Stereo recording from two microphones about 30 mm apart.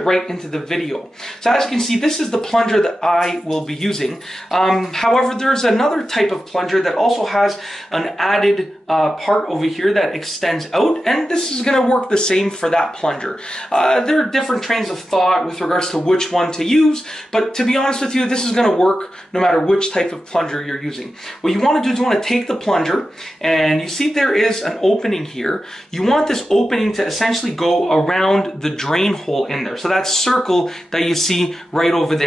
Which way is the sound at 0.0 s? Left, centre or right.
Centre.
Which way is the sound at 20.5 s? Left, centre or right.
Centre.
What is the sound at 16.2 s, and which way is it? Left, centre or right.
Speech, centre.